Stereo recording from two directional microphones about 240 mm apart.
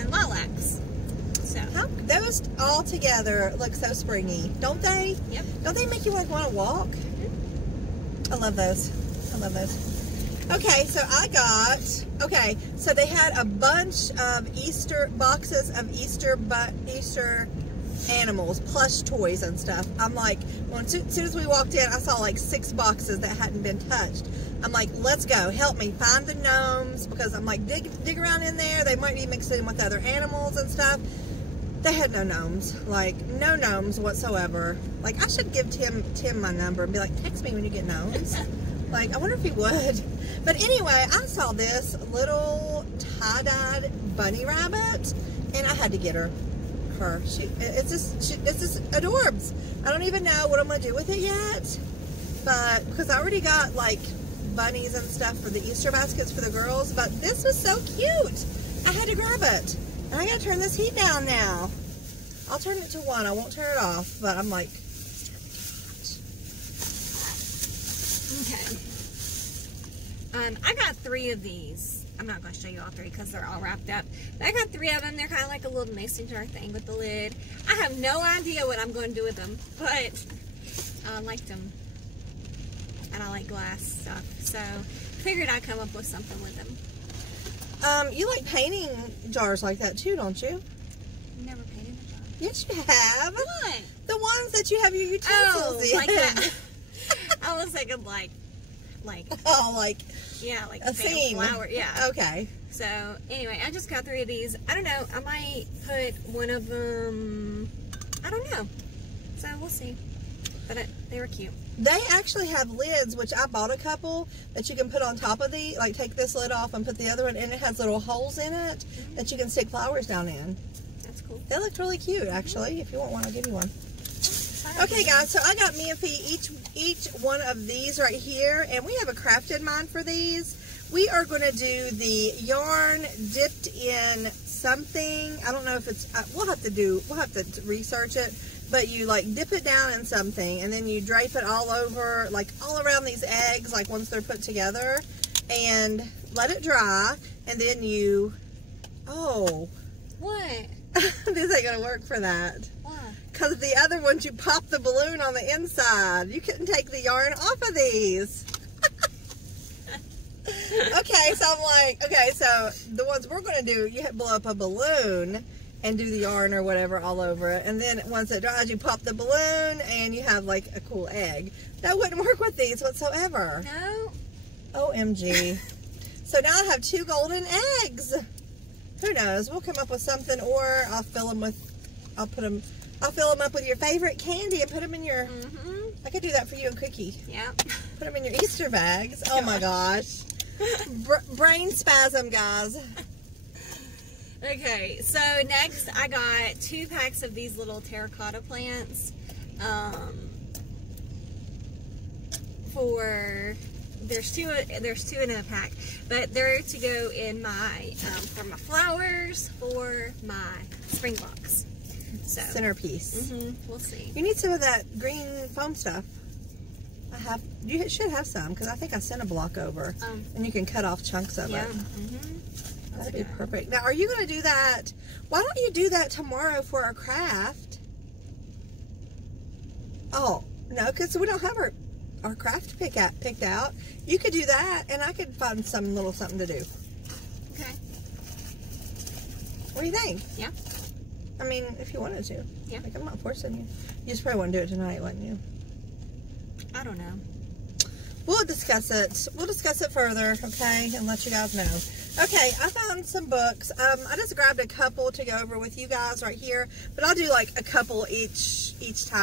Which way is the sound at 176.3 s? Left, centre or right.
Centre.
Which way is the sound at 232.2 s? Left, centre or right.
Centre.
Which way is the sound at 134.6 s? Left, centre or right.
Centre.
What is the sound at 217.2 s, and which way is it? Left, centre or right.
Speech, centre.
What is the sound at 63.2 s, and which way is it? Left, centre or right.
Speech, centre.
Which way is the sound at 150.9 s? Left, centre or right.
Centre.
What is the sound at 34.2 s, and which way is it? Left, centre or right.
Speech, centre.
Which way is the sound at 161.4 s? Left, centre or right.
Centre.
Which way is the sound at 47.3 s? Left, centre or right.
Centre.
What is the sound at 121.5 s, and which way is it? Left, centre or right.
Speech, centre.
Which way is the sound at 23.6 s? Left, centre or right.
Centre.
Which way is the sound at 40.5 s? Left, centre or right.
Centre.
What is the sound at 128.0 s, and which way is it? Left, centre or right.
Speech, centre.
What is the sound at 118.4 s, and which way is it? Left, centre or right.
Speech, centre.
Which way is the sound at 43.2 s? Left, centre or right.
Centre.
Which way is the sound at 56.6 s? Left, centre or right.
Centre.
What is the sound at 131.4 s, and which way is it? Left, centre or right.
Speech, centre.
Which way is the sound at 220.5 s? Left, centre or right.
Centre.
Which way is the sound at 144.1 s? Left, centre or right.
Centre.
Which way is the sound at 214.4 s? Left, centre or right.
Centre.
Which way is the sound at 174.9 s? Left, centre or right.
Centre.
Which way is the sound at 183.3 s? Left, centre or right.
Centre.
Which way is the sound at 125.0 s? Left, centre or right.
Centre.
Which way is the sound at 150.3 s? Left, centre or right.
Centre.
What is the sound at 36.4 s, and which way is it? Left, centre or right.
Speech, centre.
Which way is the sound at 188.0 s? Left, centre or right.
Centre.